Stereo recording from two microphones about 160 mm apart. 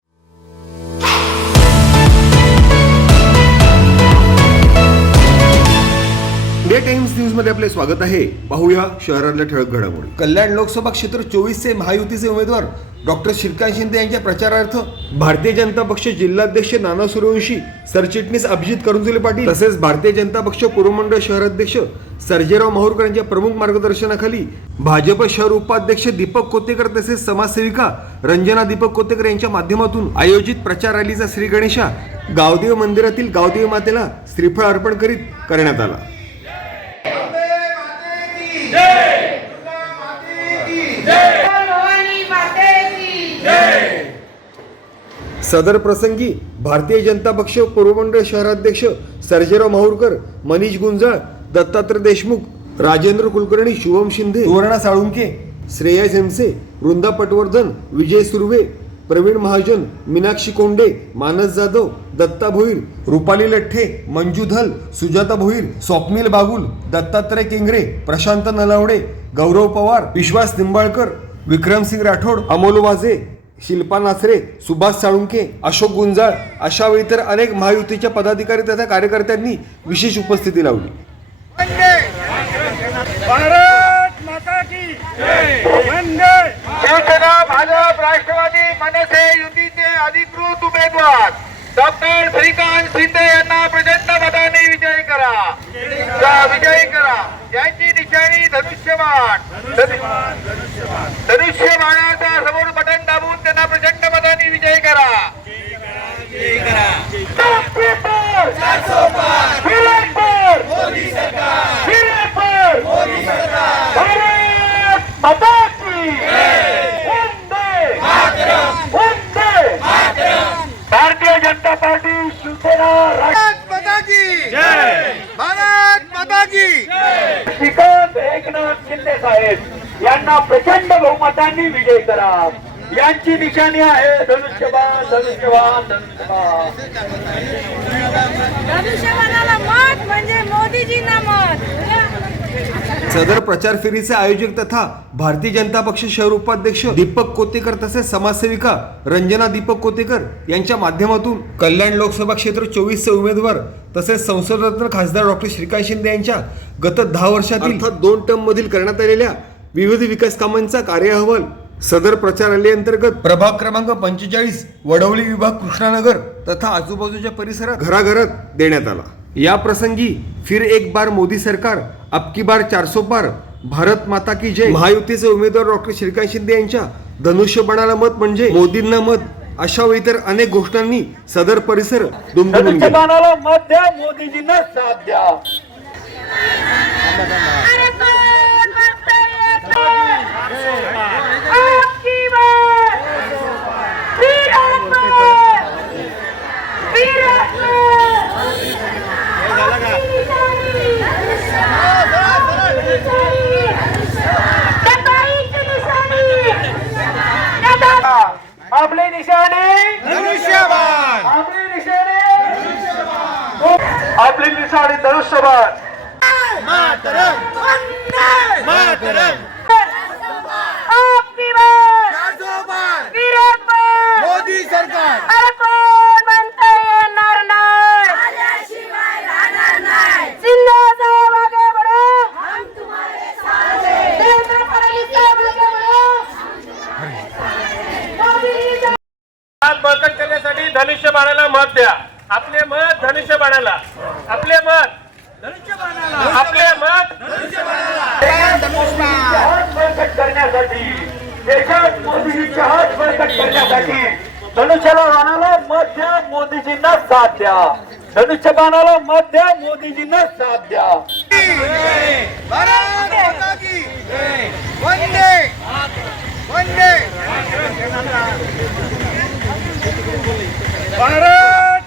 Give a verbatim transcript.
India times news मध्ये आपले स्वागत आहे. पाहूया शहरातल्या ठळक घडामोडी. कल्याण लोकसभा क्षेत्र चोवीस चे महायुतीचे उमेदवार डॉक्टर श्रीकांत शिंदे यांच्या प्रचारार्थ भारतीय जनता पक्ष जिल्हाध्यक्ष नाना सूर्यवंशी, सरचिटणीस अभिजित करुंजुले पाटील तसेच भारतीय जनता पक्ष पूर्वमंडळ शहराध्यक्ष सर्जेराव माहूरकर यांच्या प्रमुख मार्गदर्शनाखाली भाजप शहर उपाध्यक्ष दीपक कोतेकर तसेच समाजसेविका रंजना दीपक कोतेकर यांच्या माध्यमातून आयोजित प्रचार रॅलीचा श्री गणेशा गावदेव मंदिरातील गावदेवी मातेला श्रीफळ अर्पण करीत करण्यात आला. सदर प्रसंगी भारतीय जनता पक्ष पूर्वमंडळ शहराध्यक्ष सर्जेराव माहूरकर, मनीष गुंजाळ, दत्तात्रय देशमुख, राजेंद्र कुलकर्णी, शुभम शिंदे, सुवर्णा साळुंके, श्रेयस हेमसे, वृंदा पटवर्धन, विजय सुर्वे, प्रवीण महाजन, मीनाक्षी कोंडे, मानस जाधव, दत्ता भोईर, रुपाली लठ्ठे, मंजू धल, सुजाता भोईर, स्वप्नील बागुल, दत्तात्रय केंगरे, प्रशांत नलावडे, गौरव पवार, विश्वास निंबाळकर, विक्रमसिंग राठोड, अमोल वाजे, शिल्पा नाचरे, सुभाष साळुंके, अशोक गुंजाळ अशा व इतर अनेक महायुतीच्या पदाधिकारी तथा कार्यकर्त्यांनी विशेष उपस्थिती लावली. भारत माता की जय. शिवसेना, भाजप, राष्ट्रवादी, मनसे युतीचे अधिकृत उमेदवार डॉक्टर श्रीकांत शिंदे यांना प्रचंड मताने विजयी करा. विजयी करा. यांची निशाणी धनुष्यबाण. धनुष्यबाणाचा समोर बटन दाबून त्यांना प्रचंड मताने विजयी करा. भारतीय जनता पार्टी, शिवसेना, भारत माता की जय. भारत माता की जय. श्रीकांत एकनाथ शिंदे साहेब यांना प्रचंड बहुमतांनी विजय करा. यांची निशाणी आहे धनुष्यबाण. धनुष्यबाण. धनुष्यबाण. धनुष्यबाणाला मत म्हणजे मोदीजींना मत. सदर प्रचार फेरीचे आयोजक तथा भारतीय जनता पक्ष शहर उपाध्यक्ष दीपक कोतेकर तसेच समाजसेविका रंजना दीपक कोतेकर यांच्या माध्यमातून कल्याण लोकसभा क्षेत्र चोवीस चे उमेदवार तसेच संसदरत्न खासदार डॉक्टर श्रीकांत शिंदे यांच्या गत दहा वर्षातील अर्थात दोन टर्म मधील करण्यात आलेल्या विविध विकास कामांचा कार्य अहवाल सदर प्रचार रॅलीअंतर्गत प्रभाग क्रमांक पंचेचाळीस वडवली विभाग कृष्णानगर तथा आजूबाजूच्या परिसरात घराघरात देण्यात आला. या प्रसंगी फिर एक बार मोदी सरकार, अब की बार चारसो पार, भारत माता की जय, महायुतीचे उमेदवार डॉक्टर श्रीकांत शिंदे यांच्या धनुष्यबाणाला मत म्हणजे मोदींना मत अशा व इतर अनेक घोषणांनी सदर परिसर दुमदुमून गेला. मत द्या, मोदीजींना साथ द्या. आपली निशाणी धनुष्यबाण. आपली निशाणी धनुष्यबाण. आपली निशाणी धनुष्यबाण. मातरम. मातरम. आपकी बार चारसो पार. विराट पार. मोदी सरकार. अरे कोण म्हणते येणार नाही. आल्याशिवाय राहणार नाही. शिंदे साहेब आगे बढ़ो, हम तुम्हारे साथ हैं. देवेंद्र फडणवीस साहेब आगे बढ़ो. बळकट करण्यासाठी धनुष्यबाणाला मत द्या. आपले मत धनुष्यबाणाला. आपले मत धनुष्यबाणाला. आपले मत धनुष्यबाणाला. धनुष्यबाण बळकट करण्यासाठी, देशात मोदीजींचा हात बळकट करण्यासाठी धनुष्यबाणाला मत द्या, मोदीजींना साथ द्या. धनुष्यबाणाला मत द्या, मोदीजींना साथ द्या. भारत माता की जय. वंदे वंदे भारत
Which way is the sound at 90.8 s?
10° left (ahead or behind).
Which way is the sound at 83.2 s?
Centre (ahead or behind).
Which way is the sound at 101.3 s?
20° left (ahead or behind).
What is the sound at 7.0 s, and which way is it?
A man's voice, 10° right (ahead or behind).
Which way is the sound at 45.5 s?
15° right (ahead or behind).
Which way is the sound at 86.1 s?
5° right (ahead or behind).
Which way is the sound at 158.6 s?
10° right (ahead or behind).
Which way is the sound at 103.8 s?
40° left (ahead or behind).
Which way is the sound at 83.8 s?
10° left (ahead or behind).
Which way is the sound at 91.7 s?
5° left (ahead or behind).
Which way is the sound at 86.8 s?
20° left (ahead or behind).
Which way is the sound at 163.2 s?
25° right (ahead or behind).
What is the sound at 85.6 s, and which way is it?
Speech, 5° left (ahead or behind).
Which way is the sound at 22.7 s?
15° right (ahead or behind).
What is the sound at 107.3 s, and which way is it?
Speech, 5° right (ahead or behind).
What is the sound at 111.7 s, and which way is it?
Battle cry, 10° right (ahead or behind).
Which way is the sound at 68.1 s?
20° right (ahead or behind).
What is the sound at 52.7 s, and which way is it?
A man's voice, 20° right (ahead or behind).